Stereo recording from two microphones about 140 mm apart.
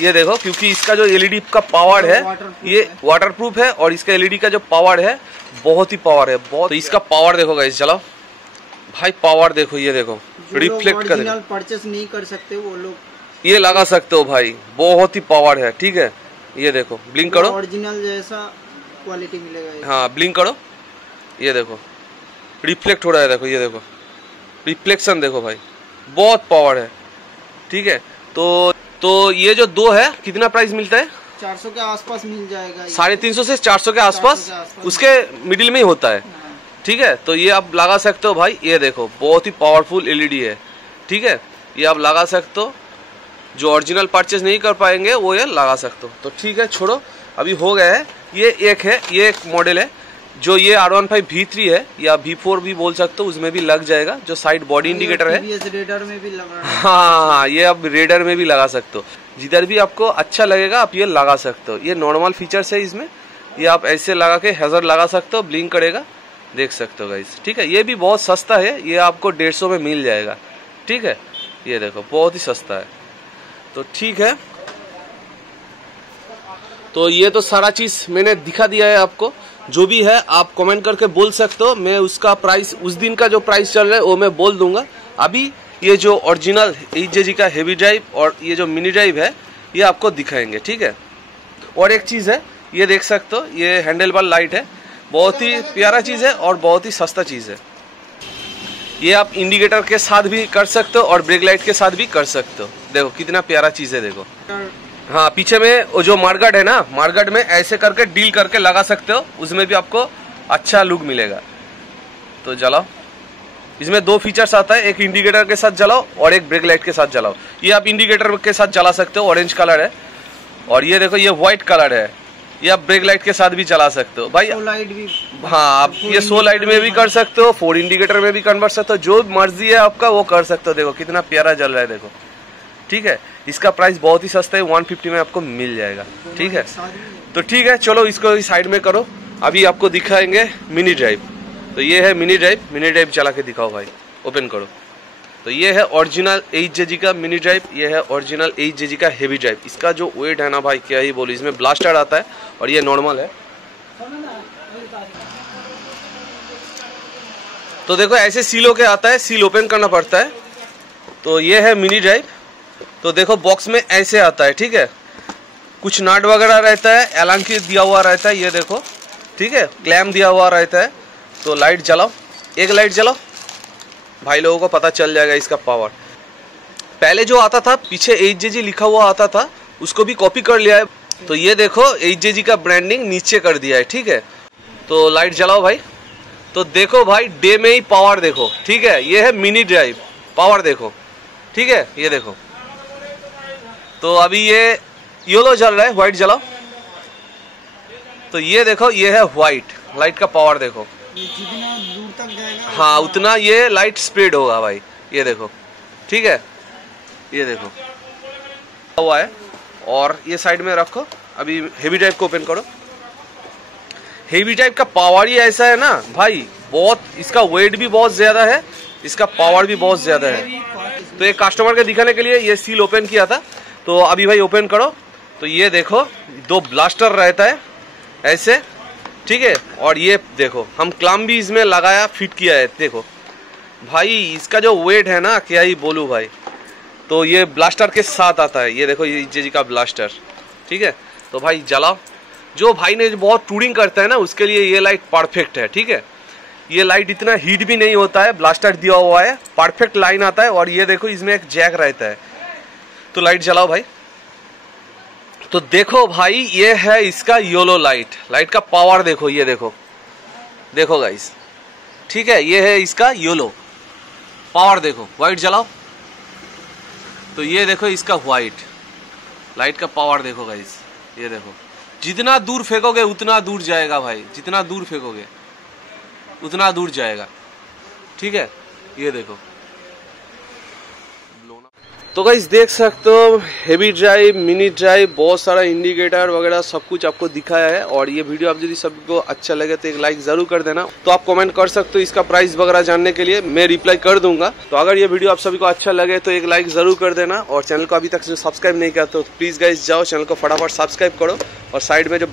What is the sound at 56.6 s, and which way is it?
A man's voice, 10° right (ahead or behind).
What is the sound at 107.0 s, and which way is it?
A man's voice, 25° right (ahead or behind).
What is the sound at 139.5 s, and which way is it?
A man's voice, 5° right (ahead or behind).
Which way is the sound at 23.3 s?
10° right (ahead or behind).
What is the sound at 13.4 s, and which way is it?
Speech, 10° right (ahead or behind).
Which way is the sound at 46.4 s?
30° right (ahead or behind).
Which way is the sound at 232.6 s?
Centre (ahead or behind).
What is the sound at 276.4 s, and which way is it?
A man's voice, centre (ahead or behind).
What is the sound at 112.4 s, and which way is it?
A man's voice, 10° right (ahead or behind).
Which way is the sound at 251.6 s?
5° right (ahead or behind).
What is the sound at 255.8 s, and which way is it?
Speech, 10° right (ahead or behind).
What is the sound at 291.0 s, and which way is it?
Speech, centre (ahead or behind).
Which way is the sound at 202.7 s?
Centre (ahead or behind).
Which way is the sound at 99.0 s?
5° right (ahead or behind).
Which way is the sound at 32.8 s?
10° right (ahead or behind).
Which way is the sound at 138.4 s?
15° left (ahead or behind).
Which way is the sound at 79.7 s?
55° right (ahead or behind).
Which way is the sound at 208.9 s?
5° right (ahead or behind).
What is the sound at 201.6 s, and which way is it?
Speech, 70° right (ahead or behind).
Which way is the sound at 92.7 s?
5° right (ahead or behind).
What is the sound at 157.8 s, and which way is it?
A man's voice, 5° right (ahead or behind).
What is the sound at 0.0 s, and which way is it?
Speech, 15° right (ahead or behind).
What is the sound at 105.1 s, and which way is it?
A man's voice, 10° right (ahead or behind).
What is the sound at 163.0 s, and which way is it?
A man's voice, 5° right (ahead or behind).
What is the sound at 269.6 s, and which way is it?
Speech, centre (ahead or behind).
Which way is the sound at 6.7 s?
Centre (ahead or behind).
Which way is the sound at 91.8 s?
25° right (ahead or behind).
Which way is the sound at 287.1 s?
20° right (ahead or behind).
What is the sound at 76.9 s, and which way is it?
Speech, 45° right (ahead or behind).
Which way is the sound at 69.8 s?
10° right (ahead or behind).